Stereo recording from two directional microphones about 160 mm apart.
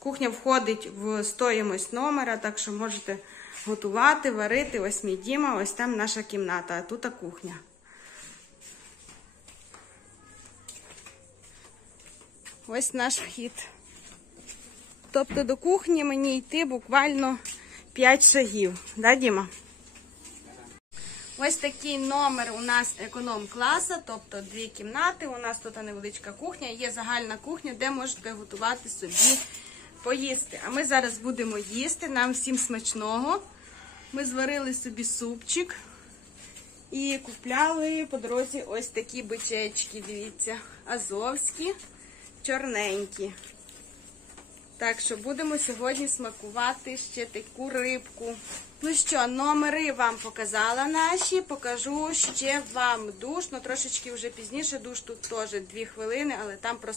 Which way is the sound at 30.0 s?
10° right (ahead or behind).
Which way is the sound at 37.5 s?
20° right (ahead or behind).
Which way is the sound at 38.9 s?
Centre (ahead or behind).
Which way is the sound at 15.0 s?
5° left (ahead or behind).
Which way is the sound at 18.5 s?
25° right (ahead or behind).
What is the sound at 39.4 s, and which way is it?
A woman's voice, 15° left (ahead or behind).